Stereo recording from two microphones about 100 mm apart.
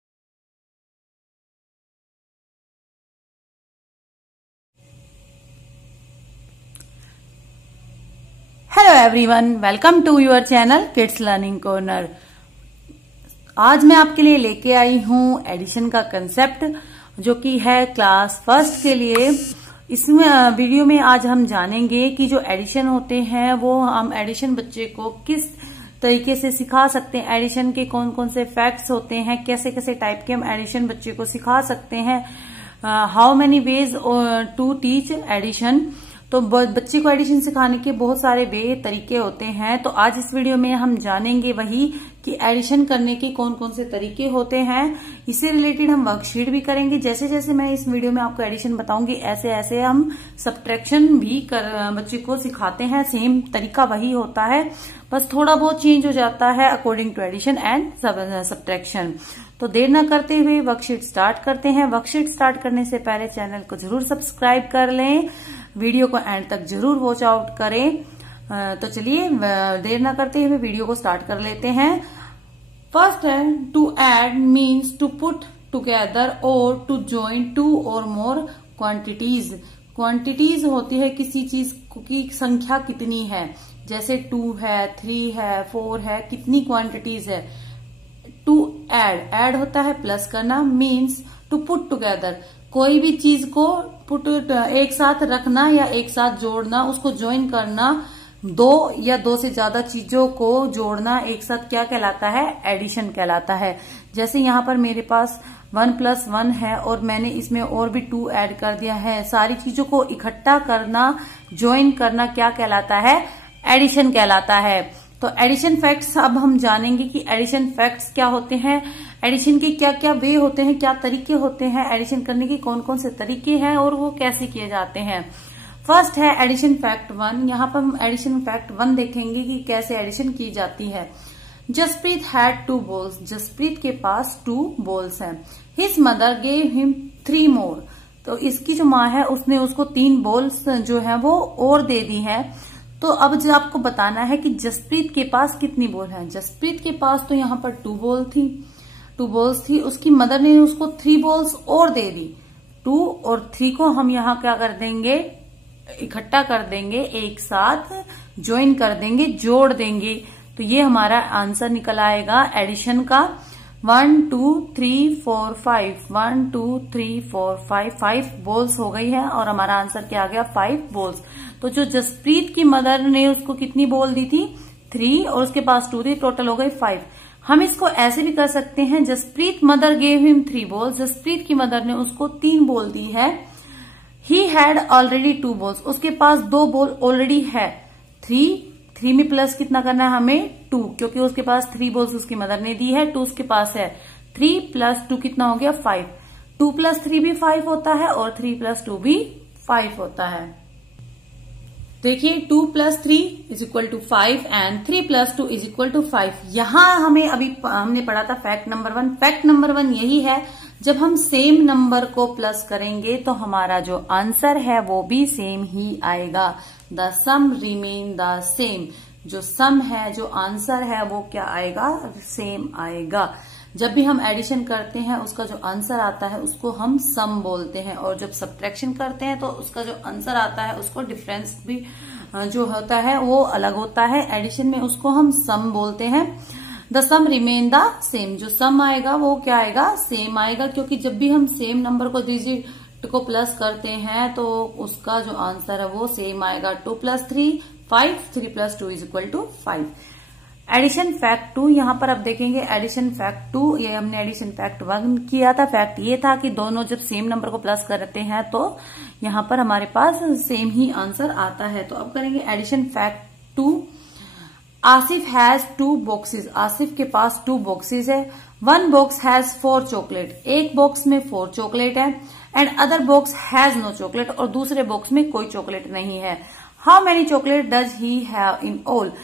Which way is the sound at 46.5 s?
25° right (ahead or behind).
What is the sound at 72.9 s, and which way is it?
A woman's voice, 50° right (ahead or behind).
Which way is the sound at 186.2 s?
25° right (ahead or behind).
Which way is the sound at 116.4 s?
30° right (ahead or behind).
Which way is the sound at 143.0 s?
35° right (ahead or behind).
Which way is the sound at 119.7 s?
30° right (ahead or behind).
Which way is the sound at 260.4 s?
30° right (ahead or behind).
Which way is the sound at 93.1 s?
45° right (ahead or behind).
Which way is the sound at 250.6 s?
25° right (ahead or behind).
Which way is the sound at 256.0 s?
20° right (ahead or behind).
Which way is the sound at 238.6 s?
55° right (ahead or behind).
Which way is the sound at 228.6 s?
Centre (ahead or behind).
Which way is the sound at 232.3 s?
30° right (ahead or behind).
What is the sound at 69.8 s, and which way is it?
A woman's voice, 30° right (ahead or behind).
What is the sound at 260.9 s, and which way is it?
A woman's voice, 50° right (ahead or behind).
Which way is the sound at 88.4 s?
45° right (ahead or behind).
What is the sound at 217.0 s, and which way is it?
A woman's voice, 40° right (ahead or behind).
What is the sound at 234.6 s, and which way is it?
A woman's voice, 55° right (ahead or behind).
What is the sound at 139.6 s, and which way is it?
A woman's voice, 25° right (ahead or behind).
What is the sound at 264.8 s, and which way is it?
A woman's voice, 35° right (ahead or behind).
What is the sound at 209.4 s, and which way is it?
A woman's voice, 40° right (ahead or behind).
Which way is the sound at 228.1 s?
20° right (ahead or behind).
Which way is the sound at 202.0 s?
40° right (ahead or behind).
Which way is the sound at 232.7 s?
35° right (ahead or behind).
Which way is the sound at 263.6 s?
55° right (ahead or behind).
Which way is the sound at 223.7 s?
40° right (ahead or behind).